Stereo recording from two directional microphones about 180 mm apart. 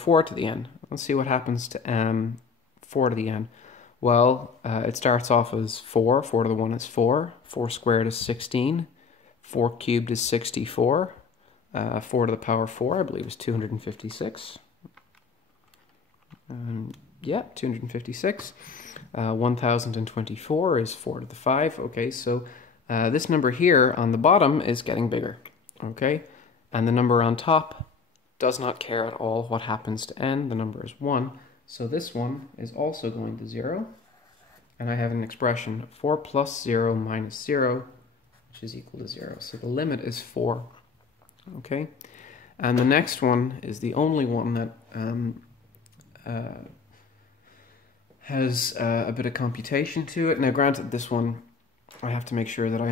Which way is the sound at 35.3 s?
45° left (ahead or behind).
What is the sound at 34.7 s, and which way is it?
Speech, 55° left (ahead or behind).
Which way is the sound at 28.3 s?
40° left (ahead or behind).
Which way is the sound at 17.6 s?
45° left (ahead or behind).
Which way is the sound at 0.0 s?
30° left (ahead or behind).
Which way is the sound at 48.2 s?
55° left (ahead or behind).